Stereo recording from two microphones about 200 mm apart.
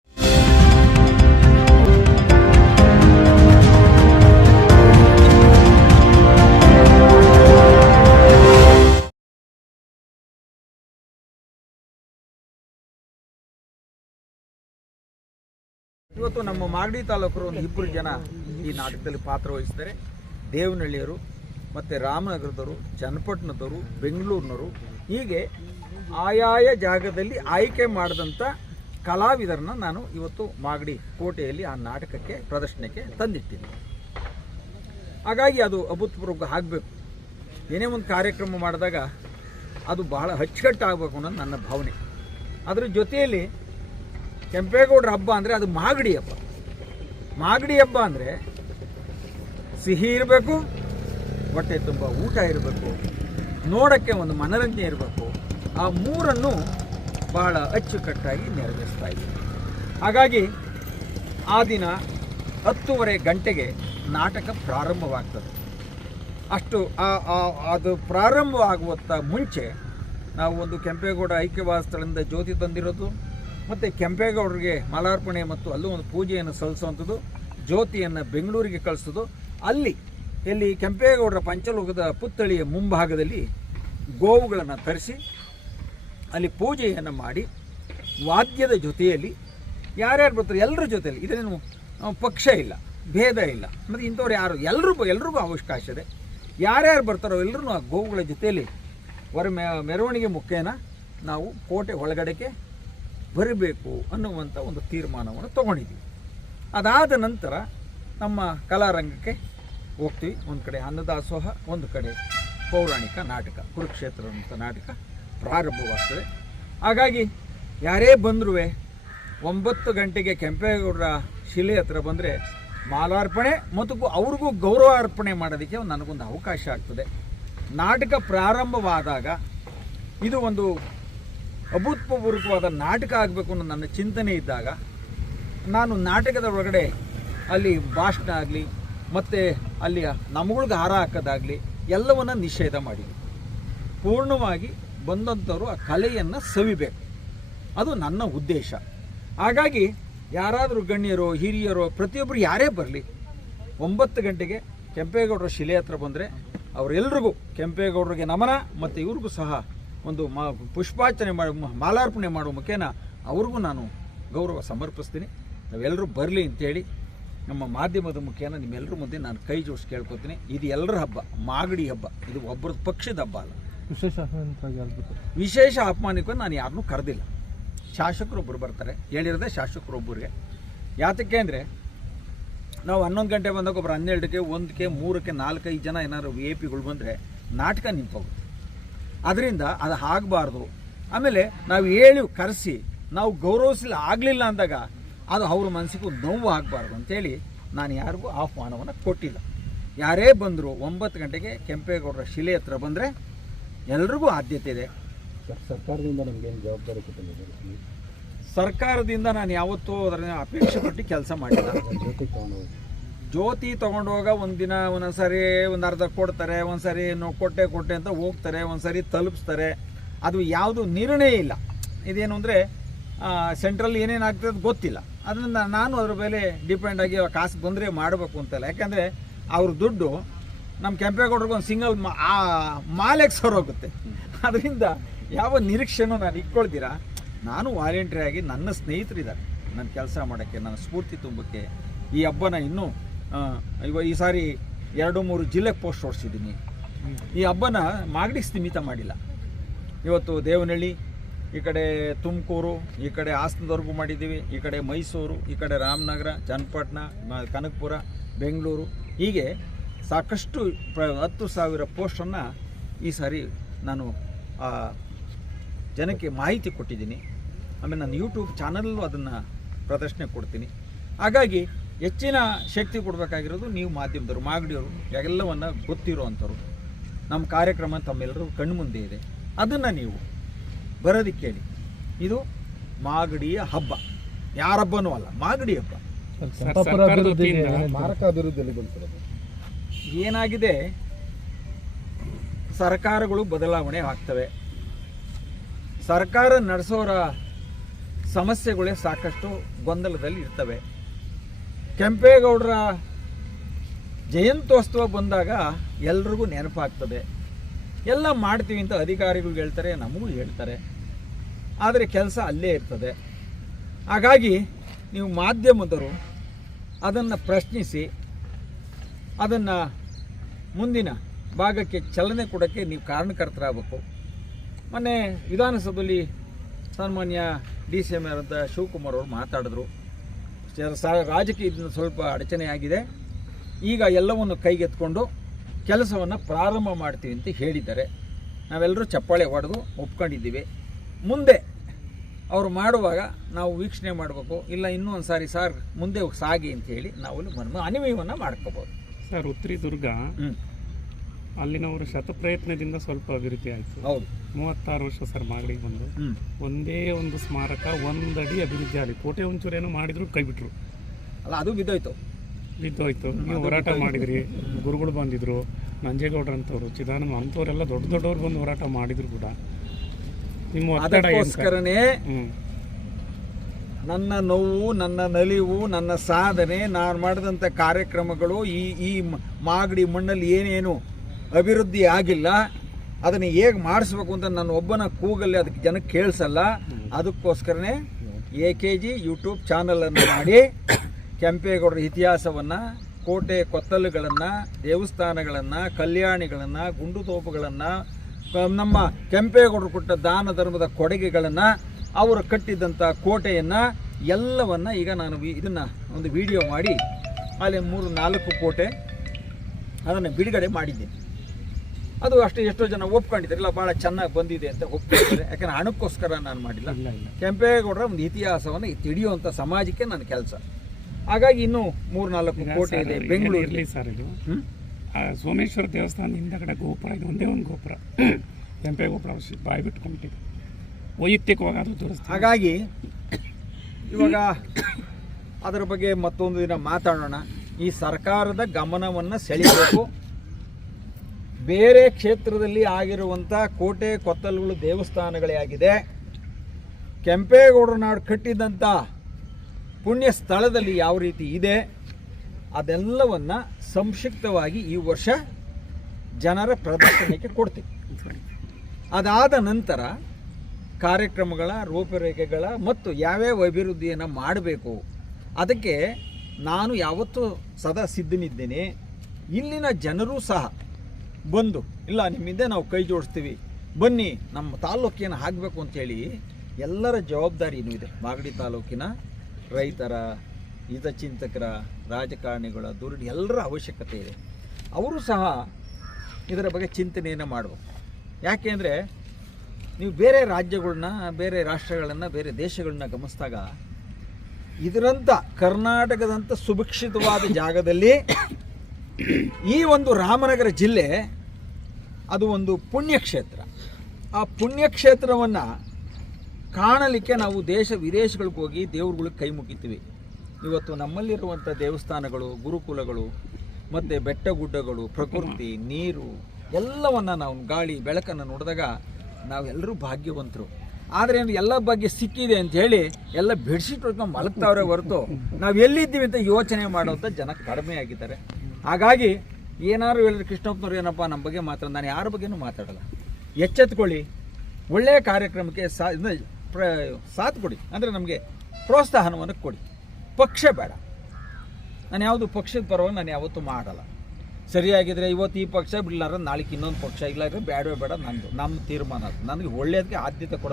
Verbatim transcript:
ಇವತ್ತು ನಮ್ಮ ಮಾಗಡಿ ತಾಲೂಕರು ಒಂದು ಇಬ್ಬರು ಜನ ಈ ನಾಟಕದಲ್ಲಿ ಪಾತ್ರ ವಹಿಸ್ತಾರೆ. ದೇವನಹಳ್ಳಿಯವರು ಮತ್ತು ರಾಮನಗರದವರು, ಚನ್ನಪಟ್ಟಣದವರು, ಬೆಂಗಳೂರಿನವರು, ಹೀಗೆ ಆಯಾಯ ಜಾಗದಲ್ಲಿ ಆಯ್ಕೆ ಮಾಡಿದಂಥ ಕಲಾವಿದರನ್ನ ನಾನು ಇವತ್ತು ಮಾಗಡಿ ಕೋಟೆಯಲ್ಲಿ ಆ ನಾಟಕಕ್ಕೆ ಪ್ರದರ್ಶನಕ್ಕೆ ತಂದಿಟ್ಟಿದ್ದೀನಿ. ಹಾಗಾಗಿ ಅದು ಅಭೂತಪೂರ್ವ ಆಗಬೇಕು. ಏನೇ ಒಂದು ಕಾರ್ಯಕ್ರಮ ಮಾಡಿದಾಗ ಅದು ಬಹಳ ಅಚ್ಚುಕಟ್ಟಾಗಬೇಕು ಅನ್ನೋದು ನನ್ನ ಭಾವನೆ. ಅದರ ಜೊತೆಯಲ್ಲಿ ಕೆಂಪೇಗೌಡರ ಹಬ್ಬ ಅಂದರೆ ಅದು ಮಾಗಡಿ ಹಬ್ಬ. ಮಾಗಡಿ ಹಬ್ಬ ಅಂದರೆ ಸಿಹಿ ಇರಬೇಕು, ಹೊಟ್ಟೆ ತುಂಬ ಊಟ ಇರಬೇಕು, ನೋಡೋಕ್ಕೆ ಒಂದು ಮನರಂಜನೆ ಇರಬೇಕು. ಆ ಮೂರನ್ನು ಬಹಳ ಅಚ್ಚುಕಟ್ಟಾಗಿ ನೆರವೇರಿಸ್ತಾ ಇದ್ದೀವಿ. ಹಾಗಾಗಿ ಆ ದಿನ ಹತ್ತೂವರೆ ಗಂಟೆಗೆ ನಾಟಕ ಪ್ರಾರಂಭವಾಗ್ತದೆ. ಅಷ್ಟು ಅದು ಪ್ರಾರಂಭವಾಗುವಂಥ ಮುಂಚೆ ನಾವು ಒಂದು ಕೆಂಪೇಗೌಡ ಐಕ್ಯವಾದ ಸ್ಥಳದಿಂದ ಜ್ಯೋತಿ ತಂದಿರೋದು ಮತ್ತು ಕೆಂಪೇಗೌಡರಿಗೆ ಮಾಲಾರ್ಪಣೆ ಮತ್ತು ಅಲ್ಲೂ ಒಂದು ಪೂಜೆಯನ್ನು ಸಲ್ಲಿಸುವಂಥದ್ದು, ಜ್ಯೋತಿಯನ್ನು ಬೆಂಗಳೂರಿಗೆ ಕಳಿಸೋದು. ಅಲ್ಲಿ ಎಲ್ಲಿ ಕೆಂಪೇಗೌಡರ ಪಂಚಲೋಕದ ಪುತ್ಥಳಿಯ ಮುಂಭಾಗದಲ್ಲಿ ಗೋವುಗಳನ್ನು ತರಿಸಿ ಅಲ್ಲಿ ಪೂಜೆಯನ್ನು ಮಾಡಿ ವಾದ್ಯದ ಜೊತೆಯಲ್ಲಿ ಯಾರ್ಯಾರು ಬರ್ತಾರೆ ಎಲ್ಲರ ಜೊತೆಯಲ್ಲಿ, ಇದರೇನು ಪಕ್ಷ ಇಲ್ಲ, ಭೇದ ಇಲ್ಲ, ಮತ್ತು ಇಂಥವ್ರು ಯಾರು ಎಲ್ಲರಿಗೂ ಎಲ್ರಿಗೂ ಅವಕಾಶ ಇದೆ. ಯಾರ್ಯಾರು ಬರ್ತಾರೋ ಎಲ್ಲರೂ ಆ ಗೋವುಗಳ ಜೊತೆಯಲ್ಲಿ ಹೊರ ಮೆರವಣಿಗೆ ಮುಖೇನ ನಾವು ಕೋಟೆ ಒಳಗಡೆಗೆ ಬರಬೇಕು ಅನ್ನುವಂಥ ಒಂದು ತೀರ್ಮಾನವನ್ನು ತಗೊಂಡಿದ್ದೀವಿ. ಅದಾದ ನಂತರ ನಮ್ಮ ಕಲಾರಂಗಕ್ಕೆ ಹೋಗ್ತೀವಿ. ಒಂದು ಕಡೆ ಅನ್ನದಾಸೋಹ, ಒಂದು ಕಡೆ ಪೌರಾಣಿಕ ನಾಟಕ ಕುರುಕ್ಷೇತ್ರ ಅಂತ ನಾಟಕ ಪ್ರಾರಂಭವಾಗ್ತದೆ. ಹಾಗಾಗಿ ಯಾರೇ ಬಂದರೂ ಒಂಬತ್ತು ಗಂಟೆಗೆ ಕೆಂಪೇಗೌಡರ ಶಿಲೆ ಹತ್ರ ಬಂದರೆ ಮಾಲಾರ್ಪಣೆ ಮತ್ತು ಅವ್ರಿಗೂ ಗೌರವ ಅರ್ಪಣೆ ಮಾಡೋದಕ್ಕೆ ನನಗೊಂದು ಅವಕಾಶ ಆಗ್ತದೆ. ನಾಟಕ ಪ್ರಾರಂಭವಾದಾಗ ಇದು ಒಂದು ಅಭೂತಪೂರ್ವಕವಾದ ನಾಟಕ ಆಗಬೇಕು ಅನ್ನೋ ನನ್ನ ಚಿಂತನೆ ಇದ್ದಾಗ ನಾನು ನಾಟಕದ ಒಳಗಡೆ ಅಲ್ಲಿ ಭಾಷಣ ಆಗಲಿ ಮತ್ತು ಅಲ್ಲಿ ನಮಗಳಿಗೆ ಹಾರ ಹಾಕೋದಾಗಲಿ ಎಲ್ಲವನ್ನು ನಿಷೇಧ ಮಾಡಿದ್ವಿ. ಪೂರ್ಣವಾಗಿ ಬಂದಂಥವರು ಆ ಕಲೆಯನ್ನು ಸವಿಬೇಕು, ಅದು ನನ್ನ ಉದ್ದೇಶ. ಹಾಗಾಗಿ ಯಾರಾದರೂ ಗಣ್ಯರೋ ಹಿರಿಯರೋ ಪ್ರತಿಯೊಬ್ಬರು ಯಾರೇ ಬರಲಿ, ಒಂಬತ್ತು ಗಂಟೆಗೆ ಕೆಂಪೇಗೌಡರ ಶಿಲೆ ಹತ್ರ ಬಂದರೆ ಅವರೆಲ್ರಿಗೂ ಕೆಂಪೇಗೌಡರಿಗೆ ನಮನ ಮತ್ತು ಇವ್ರಿಗೂ ಸಹ ಒಂದು ಮಾ ಪುಷ್ಪಾರ್ಚನೆ ಮಾಡಿ ಮಾಲಾರ್ಪಣೆ ಮಾಡುವ ಮುಖೇನ ಅವ್ರಿಗೂ ನಾನು ಗೌರವ ಸಮರ್ಪಿಸ್ತೀನಿ. ನಾವೆಲ್ಲರೂ ಬರಲಿ ಅಂತೇಳಿ ನಮ್ಮ ಮಾಧ್ಯಮದ ಮುಖೇನ ನಿಮ್ಮೆಲ್ಲರ ಮುಂದೆ ನಾನು ಕೈ ಜೋಡಿಸಿ ಕೇಳ್ಕೊತೀನಿ. ಇದು ಎಲ್ಲರ ಹಬ್ಬ, ಮಾಗಡಿ ಹಬ್ಬ, ಇದು ಒಬ್ಬರ ಪಕ್ಷದ ಹಬ್ಬ ಅಲ್ಲ. ವಿಶೇಷ ವಿಶೇಷ ಆಹ್ವಾನಕ್ಕೆ ನಾನು ಯಾರನ್ನೂ ಕರೆದಿಲ್ಲ. ಶಾಸಕರೊಬ್ಬರು ಬರ್ತಾರೆ, ಹೇಳಿರೋದೇ ಶಾಸಕರೊಬ್ಬರಿಗೆ. ಯಾತಕ್ಕೆ ಅಂದರೆ ನಾವು ಹನ್ನೊಂದು ಗಂಟೆ ಬಂದಾಗ ಒಬ್ಬರು ಹನ್ನೆರಡಕ್ಕೆ, ಒಂದಕ್ಕೆ, ಮೂರಕ್ಕೆ, ನಾಲ್ಕೈದು ಜನ ಏನಾದ್ರು ವಿ ಐ ಪಿಗಳು ಬಂದರೆ ನಾಟಕ ನಿಂತೋಗುತ್ತೆ. ಅದರಿಂದ ಅದು ಆಗಬಾರ್ದು. ಆಮೇಲೆ ನಾವು ಹೇಳಿ ಕರೆಸಿ ನಾವು ಗೌರವಿಸಲಿ ಆಗಲಿಲ್ಲ ಅಂದಾಗ ಅದು ಅವ್ರ ಮನಸ್ಸಿಗೂ ನೋವು ಆಗಬಾರ್ದು ಅಂತೇಳಿ ನಾನು ಯಾರಿಗೂ ಆಹ್ವಾನವನ್ನು ಕೊಟ್ಟಿಲ್ಲ. ಯಾರೇ ಬಂದರೂ ಒಂಬತ್ತು ಗಂಟೆಗೆ ಕೆಂಪೇಗೌಡರ ಶಿಲೆ ಹತ್ರ ಬಂದರೆ ಎಲ್ರಿಗೂ ಆದ್ಯತೆ ಇದೆ. ಸರ್ಕಾರದಿಂದ ನಮಗೇನು ಜವಾಬ್ದಾರಿ ಕೊಟ್ಟಿಲ್ಲ. ಸರ್ಕಾರದಿಂದ ನಾನು ಯಾವತ್ತೂ ಅದರ ಅಪೇಕ್ಷೆ ಪಟ್ಟು ಕೆಲಸ ಮಾಡಿಲ್ಲ. ಜ್ಯೋತಿ ತೊಗೊಂಡೋಗ ಒಂದಿನ ಒಂದೊಂದು ಸಾರಿ ಒಂದು ಅರ್ಧ ಕೊಡ್ತಾರೆ, ಒಂದು ಸಾರಿ ಕೊಟ್ಟೆ ಕೊಟ್ಟೆ ಅಂತ ಹೋಗ್ತಾರೆ, ಒಂದು ಸಾರಿ ತಲುಪಿಸ್ತಾರೆ. ಅದು ಯಾವುದು ನಿರ್ಣಯ ಇಲ್ಲ. ಇದೇನು ಅಂದರೆ ಸೆಂಟ್ರಲ್ ಏನೇನು ಆಗ್ತದೆ ಅದು ಗೊತ್ತಿಲ್ಲ. ಅದರಿಂದ ನಾನು ಅದ್ರ ಮೇಲೆ ಡಿಪೆಂಡ್ ಆಗಿ ಕಾಸು ಬಂದರೆ ಮಾಡಬೇಕು ಅಂತಲ್ಲ. ಯಾಕಂದರೆ ಅವ್ರ ದುಡ್ಡು ನಮ್ಮ ಕೆಂಪೇಗೌಡರಿಗೆ ಒಂದು ಸಿಂಗಲ್ ಮಾಲೆಗೆ ಸರೋಗುತ್ತೆ. ಅದರಿಂದ ಯಾವ ನಿರೀಕ್ಷೆನೂ ನಾನು ಇಟ್ಕೊಳ್ತೀರಾ. ನಾನು ವಾಲಂಟ್ರಿ ಆಗಿ ನನ್ನ ಸ್ನೇಹಿತರಿದ್ದಾರೆ ನನ್ನ ಕೆಲಸ ಮಾಡೋಕ್ಕೆ, ನನ್ನ ಸ್ಫೂರ್ತಿ ತುಂಬಕ್ಕೆ. ಈ ಹಬ್ಬನ ಇನ್ನೂ ಇವ ಈ ಸಾರಿ ಎರಡು ಮೂರು ಜಿಲ್ಲೆಗೆ ಪೋಸ್ಟ್ ಹೊಡ್ಸಿದ್ದೀನಿ. ಈ ಹಬ್ಬನ ಮಾಗಡಿಗೆ ಸೀಮಿತ ಮಾಡಿಲ್ಲ. ಇವತ್ತು ದೇವನಹಳ್ಳಿ, ಈ ಕಡೆ ತುಮಕೂರು, ಈ ಕಡೆ ಹಾಸನದವರೆಗೂ ಮಾಡಿದ್ದೀವಿ, ಈ ಕಡೆ ಮೈಸೂರು, ಈ ಕಡೆ ರಾಮನಗರ, ಚನ್ನಪಟ್ಟಣ, ಕನಕಪುರ, ಬೆಂಗಳೂರು, ಹೀಗೆ ಸಾಕಷ್ಟು ಪ್ರ ಹತ್ತು ಸಾವಿರ ಪೋಸ್ಟನ್ನು ಈ ಸಾರಿ ನಾನು ಜನಕ್ಕೆ ಮಾಹಿತಿ ಕೊಟ್ಟಿದ್ದೀನಿ. ಆಮೇಲೆ ನಾನು ಯೂಟ್ಯೂಬ್ ಚಾನಲ್ಲೂ ಅದನ್ನು ಪ್ರದರ್ಶನ ಕೊಡ್ತೀನಿ. ಹಾಗಾಗಿ ಹೆಚ್ಚಿನ ಶಕ್ತಿ ಕೊಡಬೇಕಾಗಿರೋದು ನೀವು ಮಾಧ್ಯಮದವರು, ಮಾಗಡಿಯವರು, ಎಲ್ಲವನ್ನು ಗೊತ್ತಿರೋ ಅಂಥವ್ರು. ನಮ್ಮ ಕಾರ್ಯಕ್ರಮ ತಮ್ಮೆಲ್ಲರೂ ಕಣ್ಣು ಮುಂದೆ ಇದೆ, ಅದನ್ನು ನೀವು ಬರೋದಕ್ಕೆ ಹೇಳಿ. ಇದು ಮಾಗಡಿಯ ಹಬ್ಬ, ಯಾರ ಹಬ್ಬನೂ ಅಲ್ಲ, ಮಾಗಡಿ ಹಬ್ಬ. ಏನಾಗಿದೆ, ಸರ್ಕಾರಗಳು ಬದಲಾವಣೆ ಆಗ್ತವೆ. ಸರ್ಕಾರ ನಡೆಸೋರ ಸಮಸ್ಯೆಗಳೇ ಸಾಕಷ್ಟು ಗೊಂದಲದಲ್ಲಿ ಇರ್ತವೆ. ಕೆಂಪೇಗೌಡರ ಜಯಂತ್ಯೋತ್ಸವ ಬಂದಾಗ ಎಲ್ರಿಗೂ ನೆನಪಾಗ್ತದೆ. ಎಲ್ಲ ಮಾಡ್ತೀವಿ ಅಂತ ಅಧಿಕಾರಿಗಳು ಹೇಳ್ತಾರೆ, ನಮಗೂ ಹೇಳ್ತಾರೆ, ಆದರೆ ಕೆಲಸ ಅಲ್ಲೇ ಇರ್ತದೆ. ಹಾಗಾಗಿ ನೀವು ಮಾಧ್ಯಮದವರು ಅದನ್ನು ಪ್ರಶ್ನಿಸಿ ಅದನ್ನು ಮುಂದಿನ ಭಾಗಕ್ಕೆ ಚಲನೆ ಕೊಡೋಕ್ಕೆ ನೀವು ಕಾರಣಕರ್ತರಾಗಬೇಕು. ಮೊನ್ನೆ ವಿಧಾನಸಭೆಯಲ್ಲಿ ಸನ್ಮಾನ್ಯ ಡಿ ಸಿ ಎಮ್ ಆದಂಥ ಶಿವಕುಮಾರ್ ಅವರು ಮಾತಾಡಿದ್ರು, ರಾಜಕೀಯದಿಂದ ಸ್ವಲ್ಪ ಅಡಚಣೆ ಆಗಿದೆ, ಈಗ ಎಲ್ಲವನ್ನು ಕೈಗೆತ್ಕೊಂಡು ಕೆಲಸವನ್ನು ಪ್ರಾರಂಭ ಮಾಡ್ತೀವಿ ಅಂತ ಹೇಳಿದ್ದಾರೆ. ನಾವೆಲ್ಲರೂ ಚಪ್ಪಾಳೆ ಹೊಡೆದು ಒಪ್ಕೊಂಡಿದ್ದೀವಿ. ಮುಂದೆ ಅವರು ಮಾಡುವಾಗ ನಾವು ವೀಕ್ಷಣೆ ಮಾಡಬೇಕು, ಇಲ್ಲ ಇನ್ನೂ ಒಂದು ಸಾರಿ ಸಾರ್ ಮುಂದೆ ಸಾಗಿ ಅಂತ ಹೇಳಿ ನಾವು ಅನಿಮಯವನ್ನು ಮಾಡ್ಕೋಬೋದು. ಸರ್, ಉತ್ತರದುರ್ಗ ಅಲ್ಲಿನವರು ಶತಪ್ರಯತ್ನದಿಂದ ಸ್ವಲ್ಪ ಅಭಿವೃದ್ಧಿ ಆಯಿತು. ಹೌದು, ಮೂವತ್ತಾರು ವರ್ಷ ಸರ್ ಮಾಡಿ ಬಂದು ಒಂದೇ ಒಂದು ಸ್ಮಾರಕ ಒಂದಡಿ ಅಭಿವೃದ್ಧಿ ಆಗಲಿ. ಕೋಟೆ ಒಂಚೂರೇನೋ ಮಾಡಿದ್ರು ಕೈ ಬಿಟ್ರು ಅಲ್ಲ, ಅದು ಬಿದ್ದೋಯ್ತು ಬಿದ್ದೋಯ್ತು ನೀವು ಹೋರಾಟ ಮಾಡಿದ್ರಿ, ಗುರುಗಳು ಬಂದಿದ್ರು, ನಂಜೇಗೌಡರಂಥವ್ರು, ಚಿದಾನಂದ ಅಂಥವರೆಲ್ಲ ದೊಡ್ಡ ದೊಡ್ಡವ್ರು ಬಂದು ಹೋರಾಟ ಮಾಡಿದ್ರು ಕೂಡ ನಿಮ್ಮ ಅದಕ್ಕೋಸ್ಕರನೇ ನನ್ನ ನೋವು, ನನ್ನ ನಲಿವು, ನನ್ನ ಸಾಧನೆ, ನಾನು ಮಾಡಿದಂಥ ಕಾರ್ಯಕ್ರಮಗಳು, ಈ ಈ ಮಾಗಡಿ ಮಣ್ಣಲ್ಲಿ ಏನೇನು ಅಭಿವೃದ್ಧಿ ಆಗಿಲ್ಲ ಅದನ್ನು ಹೇಗೆ ಮಾಡಿಸ್ಬೇಕು ಅಂತ ನನ್ನ ಒಬ್ಬನ ಕೂಗಲ್ಲಿ ಅದಕ್ಕೆ ಜನಕ್ಕೆ ಕೇಳಿಸಲ್ಲ. ಅದಕ್ಕೋಸ್ಕರನೇ ಎ ಕೆ ಜಿ ಯೂಟ್ಯೂಬ್ ಚಾನಲನ್ನು ಮಾಡಿ ಕೆಂಪೇಗೌಡರ ಇತಿಹಾಸವನ್ನು, ಕೋಟೆ ಕೊತ್ತಲುಗಳನ್ನು, ದೇವಸ್ಥಾನಗಳನ್ನು, ಕಲ್ಯಾಣಿಗಳನ್ನು, ಗುಂಡುತೋಪುಗಳನ್ನು, ನಮ್ಮ ಕೆಂಪೇಗೌಡರು ಕೊಟ್ಟ ದಾನ ಧರ್ಮದ ಕೊಡುಗೆಗಳನ್ನು, ಅವರು ಕಟ್ಟಿದ್ದಂಥ ಕೋಟೆಯನ್ನು ಎಲ್ಲವನ್ನು ಈಗ ನಾನು ಇದನ್ನು ಒಂದು ವಿಡಿಯೋ ಮಾಡಿ ಅಲ್ಲಿ ಮೂರು ನಾಲ್ಕು ಕೋಟೆ ಅದನ್ನು ಬಿಡುಗಡೆ ಮಾಡಿದ್ದೀನಿ. ಅದು ಅಷ್ಟೇ ಎಷ್ಟೋ ಜನ ಒಪ್ಕೊಂಡಿದ್ದಾರೆ, ಇಲ್ಲ ಭಾಳ ಚೆನ್ನಾಗಿ ಬಂದಿದೆ ಅಂತ ಒಪ್ಕೊಂಡಿದ್ದಾರೆ. ಯಾಕಂದರೆ ಹಣಕ್ಕೋಸ್ಕರ ನಾನು ಮಾಡಿಲ್ಲ, ಕೆಂಪೇಗೌಡರ ಒಂದು ಇತಿಹಾಸವನ್ನು ತಿಳಿಯುವಂಥ ಸಮಾಜಕ್ಕೆ ನನ್ನ ಕೆಲಸ. ಹಾಗಾಗಿ ಇನ್ನೂ ಮೂರು ನಾಲ್ಕು ಕೋಟೆ ಇದೆ ಬೆಂಗಳೂರಲ್ಲಿ. ಸರ್, ಇದು ಸೋಮೇಶ್ವರ ದೇವಸ್ಥಾನ ಹಿಂದಗಡೆ ಗೋಪುರ ಇದು ಒಂದೇ ಒಂದು ಗೋಪುರ ಕೆಂಪೇಗೌಡರ ಬಾಯಿ ಬಿಟ್ಕೊಂಬಿಟ್ಟಿದೆ, ವೈಯಕ್ತಿಕವಾಗಿ ಅದು ತೋರಿಸ್ತಾರೆ. ಹಾಗಾಗಿ ಇವಾಗ ಅದರ ಬಗ್ಗೆ ಮತ್ತೊಂದು ದಿನ ಮಾತಾಡೋಣ. ಈ ಸರ್ಕಾರದ ಗಮನವನ್ನು ಸೆಳೆಯಬೇಕು. ಬೇರೆ ಕ್ಷೇತ್ರದಲ್ಲಿ ಆಗಿರುವಂಥ ಕೋಟೆ ಕೊತ್ತಲುಗಳು ದೇವಸ್ಥಾನಗಳೇ ಆಗಿದೆ. ಕೆಂಪೇಗೌಡರ ನಾಡು ಕಟ್ಟಿದ್ದಂಥ ಪುಣ್ಯ ಸ್ಥಳದಲ್ಲಿ ಯಾವ ರೀತಿ ಇದೆ ಅದೆಲ್ಲವನ್ನು ಸಂಕ್ಷಿಪ್ತವಾಗಿ ಈ ವರ್ಷ ಜನರ ಪ್ರದರ್ಶನಕ್ಕೆ ಕೊಡ್ತೀವಿ. ಅದಾದ ನಂತರ ಕಾರ್ಯಕ್ರಮಗಳ ರೂಪರೇಖೆಗಳ ಮತ್ತು ಯಾವ್ಯಾವ ಅಭಿವೃದ್ಧಿಯನ್ನು ಮಾಡಬೇಕು ಅದಕ್ಕೆ ನಾನು ಯಾವತ್ತೂ ಸದಾ ಸಿದ್ಧನಿದ್ದೇನೆ. ಇಲ್ಲಿನ ಜನರೂ ಸಹ ಬಂದು ಇಲ್ಲ ನಿಮ್ಮಿಂದ ನಾವು ಕೈ ಜೋಡಿಸ್ತೀವಿ, ಬನ್ನಿ ನಮ್ಮ ತಾಲೂಕಿನ ಆಗಬೇಕು ಅಂಥೇಳಿ ಎಲ್ಲರ ಜವಾಬ್ದಾರಿಯೂ ಇದೆ. ಮಾಗಡಿ ತಾಲೂಕಿನ ರೈತರ, ಹಿತಚಿಂತಕರ, ರಾಜಕಾರಣಿಗಳ, ದುರ್ಡಿ ಎಲ್ಲರ ಅವಶ್ಯಕತೆ ಇದೆ. ಅವರು ಸಹ ಇದರ ಬಗ್ಗೆ ಚಿಂತನೆಯನ್ನು ಮಾಡಬೇಕು. ಯಾಕೆಂದರೆ ನೀವು ಬೇರೆ ರಾಜ್ಯಗಳನ್ನ, ಬೇರೆ ರಾಷ್ಟ್ರಗಳನ್ನು, ಬೇರೆ ದೇಶಗಳನ್ನ ಗಮನಿಸಿದಾಗ ಇದರಂಥ ಕರ್ನಾಟಕದಂಥ ಸುಭಿಕ್ಷಿತವಾದ ಜಾಗದಲ್ಲಿ ಈ ಒಂದು ರಾಮನಗರ ಜಿಲ್ಲೆ ಅದು ಒಂದು ಪುಣ್ಯಕ್ಷೇತ್ರ. ಆ ಪುಣ್ಯಕ್ಷೇತ್ರವನ್ನು ಕಾಣಲಿಕ್ಕೆ ನಾವು ದೇಶ ವಿದೇಶಗಳಿಗೆ ಹೋಗಿ ದೇವ್ರುಗಳಿಗೆ ಕೈ ಮುಗಿತೀವಿ. ಇವತ್ತು ನಮ್ಮಲ್ಲಿರುವಂಥ ದೇವಸ್ಥಾನಗಳು, ಗುರುಕುಲಗಳು ಮತ್ತು ಬೆಟ್ಟ ಗುಡ್ಡಗಳು, ಪ್ರಕೃತಿ, ನೀರು ಎಲ್ಲವನ್ನು ನಾವು ಗಾಳಿ ಬೆಳಕನ್ನು ನೋಡಿದಾಗ ನಾವೆಲ್ಲರೂ ಭಾಗ್ಯವಂತರು. ಆದರೆ ಎಲ್ಲ ಬಗ್ಗೆ ಸಿಕ್ಕಿದೆ ಅಂಥೇಳಿ ಎಲ್ಲ ಬೆಡ್ಶೀಟ್ ಹೊಡ್ಕೊಂಡು ಮಲಗ್ತಾವ್ರೆ ಹೊರತು ನಾವು ಎಲ್ಲಿದ್ದೀವಿ ಅಂತ ಯೋಚನೆ ಮಾಡೋಂಥ ಜನ ಕಡಿಮೆ ಆಗಿದ್ದಾರೆ. ಹಾಗಾಗಿ ಏನಾದ್ರು ಹೇಳಿದ್ರೆ ಕೃಷ್ಣಪ್ಪನವ್ರು ಏನಪ್ಪ ನಮ್ಮ ಬಗ್ಗೆ ಮಾತ್ರ, ನಾನು ಯಾರ ಬಗ್ಗೆನೂ ಮಾತಾಡಲ್ಲ. ಎಚ್ಚೆತ್ಕೊಳ್ಳಿ, ಒಳ್ಳೆಯ ಕಾರ್ಯಕ್ರಮಕ್ಕೆ ಸಾ ಪ್ರ ಸಾಥ್ ಕೊಡಿ, ಅಂದರೆ ನಮಗೆ ಪ್ರೋತ್ಸಾಹನವನ್ನು ಕೊಡಿ. ಪಕ್ಷ ಬೇಡ, ನಾನು ಯಾವುದು ಪಕ್ಷದ ಪರವಾಗಿ ನಾನು ಯಾವತ್ತೂ ಮಾಡಲ್ಲ. ಸರಿಯಾಗಿದ್ದರೆ ಇವತ್ತು ಈ ಪಕ್ಷ ಬಿಡಲಾರ ನಾಳೆಗೆ ಇನ್ನೊಂದು ಪಕ್ಷ ಇಲ್ಲ, ಇದ್ರೆ ಬೇಡವೇ ಬೇಡ, ನಂದು ನಮ್ಮ ತೀರ್ಮಾನ. ನನಗೆ ಒಳ್ಳೆಯದಕ್ಕೆ ಆದ್ಯತೆ ಕೊಡ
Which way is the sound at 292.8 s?
Centre (ahead or behind).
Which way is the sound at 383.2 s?
Centre (ahead or behind).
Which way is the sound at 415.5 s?
5° left (ahead or behind).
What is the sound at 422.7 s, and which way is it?
Speech, 65° left (ahead or behind).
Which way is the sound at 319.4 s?
5° left (ahead or behind).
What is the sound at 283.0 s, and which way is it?
A man's voice, 5° left (ahead or behind).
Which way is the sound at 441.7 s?
Centre (ahead or behind).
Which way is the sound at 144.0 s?
5° left (ahead or behind).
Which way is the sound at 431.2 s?
60° left (ahead or behind).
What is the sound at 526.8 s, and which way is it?
A man's voice, 10° left (ahead or behind).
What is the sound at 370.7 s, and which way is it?
Speech, 60° left (ahead or behind).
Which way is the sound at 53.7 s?
10° left (ahead or behind).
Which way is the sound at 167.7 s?
Centre (ahead or behind).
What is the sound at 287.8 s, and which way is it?
A man's voice, 30° right (ahead or behind).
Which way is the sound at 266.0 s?
Centre (ahead or behind).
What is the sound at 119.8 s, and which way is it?
A man's voice, 10° left (ahead or behind).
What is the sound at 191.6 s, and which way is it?
Speech, 5° left (ahead or behind).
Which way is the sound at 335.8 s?
Centre (ahead or behind).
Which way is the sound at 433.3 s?
65° left (ahead or behind).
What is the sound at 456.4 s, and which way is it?
Speech, 5° left (ahead or behind).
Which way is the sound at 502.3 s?
Centre (ahead or behind).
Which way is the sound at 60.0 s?
5° left (ahead or behind).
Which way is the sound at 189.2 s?
5° left (ahead or behind).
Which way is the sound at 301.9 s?
5° left (ahead or behind).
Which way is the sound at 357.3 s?
50° left (ahead or behind).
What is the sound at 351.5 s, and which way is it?
Speech, 60° left (ahead or behind).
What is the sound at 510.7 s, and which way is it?
A man's voice, centre (ahead or behind).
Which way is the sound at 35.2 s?
10° left (ahead or behind).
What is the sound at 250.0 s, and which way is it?
Speech, centre (ahead or behind).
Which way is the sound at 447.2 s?
5° left (ahead or behind).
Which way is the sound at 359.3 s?
60° left (ahead or behind).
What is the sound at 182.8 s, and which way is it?
A man's voice, 5° left (ahead or behind).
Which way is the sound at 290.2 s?
5° left (ahead or behind).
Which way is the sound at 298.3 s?
Centre (ahead or behind).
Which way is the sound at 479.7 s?
Centre (ahead or behind).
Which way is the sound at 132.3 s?
Centre (ahead or behind).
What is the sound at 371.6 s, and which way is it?
A man's voice, 5° left (ahead or behind).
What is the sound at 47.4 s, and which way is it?
Speech, 10° left (ahead or behind).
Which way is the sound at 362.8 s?
60° left (ahead or behind).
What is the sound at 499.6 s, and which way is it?
A man's voice, centre (ahead or behind).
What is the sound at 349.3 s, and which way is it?
Speech, 60° left (ahead or behind).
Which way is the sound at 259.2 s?
Centre (ahead or behind).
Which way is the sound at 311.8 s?
Centre (ahead or behind).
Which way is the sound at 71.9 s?
10° left (ahead or behind).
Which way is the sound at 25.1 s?
15° left (ahead or behind).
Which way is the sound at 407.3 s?
5° left (ahead or behind).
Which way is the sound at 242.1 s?
Centre (ahead or behind).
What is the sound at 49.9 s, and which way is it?
Speech, 10° left (ahead or behind).